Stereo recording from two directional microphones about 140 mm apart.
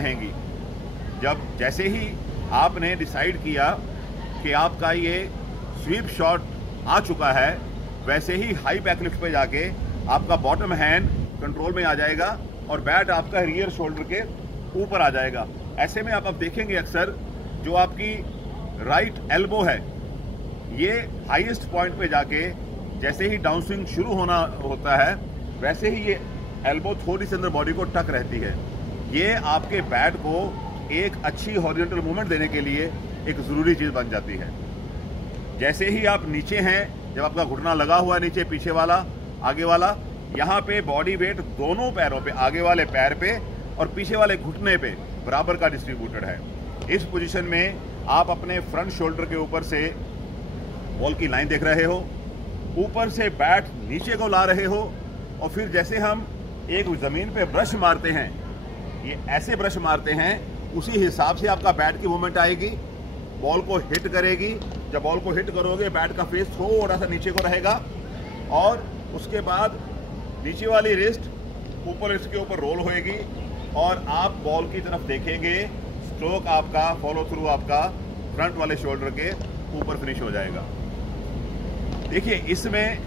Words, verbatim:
रहेंगी। जब जैसे ही आपने डिसाइड किया कि आपका ये स्वीप शॉट आ चुका है, वैसे ही हाई बैकलिफ्ट पे जाके आपका बॉटम हैंड कंट्रोल में आ जाएगा और बैट आपका रियर शोल्डर के ऊपर आ जाएगा। ऐसे में आप अब देखेंगे अक्सर जो आपकी राइट एल्बो है ये हाईएस्ट पॉइंट पे जाके जैसे ही डाउन स्विंग शुरू होना होता है वैसे ही ये एल्बो थोड़ी सी अंदर बॉडी को टक रहती है। ये आपके बैट को एक अच्छी हॉरिजॉन्टल मूवमेंट देने के लिए एक ज़रूरी चीज़ बन जाती है। जैसे ही आप नीचे हैं, जब आपका घुटना लगा हुआ है नीचे, पीछे वाला आगे वाला, यहाँ पे बॉडी वेट दोनों पैरों पे, आगे वाले पैर पे और पीछे वाले घुटने पे बराबर का डिस्ट्रीब्यूटेड है। इस पोजीशन में आप अपने फ्रंट शोल्डर के ऊपर से बॉल की लाइन देख रहे हो, ऊपर से बैट नीचे को ला रहे हो और फिर जैसे हम एक ज़मीन पे ब्रश मारते हैं, ये ऐसे ब्रश मारते हैं, उसी हिसाब से आपका बैट की मूवमेंट आएगी, बॉल को हिट करेगी। जब बॉल को हिट करोगे बैट का फेस थोड़ा सा नीचे को रहेगा और उसके बाद नीचे वाली रिस्ट ऊपर इसके ऊपर रोल होएगी और आप बॉल की तरफ देखेंगे, स्ट्रोक आपका, फॉलो थ्रू आपका फ्रंट वाले शोल्डर के ऊपर फिनिश हो जाएगा। देखिए इसमें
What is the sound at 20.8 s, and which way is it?
Speech, 15° left (ahead or behind).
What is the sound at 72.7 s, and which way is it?
Speech, 20° left (ahead or behind).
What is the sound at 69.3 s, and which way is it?
Speech, 25° left (ahead or behind).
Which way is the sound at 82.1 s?
20° left (ahead or behind).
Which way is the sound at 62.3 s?
30° left (ahead or behind).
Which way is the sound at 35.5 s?
15° left (ahead or behind).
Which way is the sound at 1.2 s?
15° left (ahead or behind).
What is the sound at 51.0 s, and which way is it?
Speech, 20° left (ahead or behind).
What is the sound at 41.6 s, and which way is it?
Speech, 15° left (ahead or behind).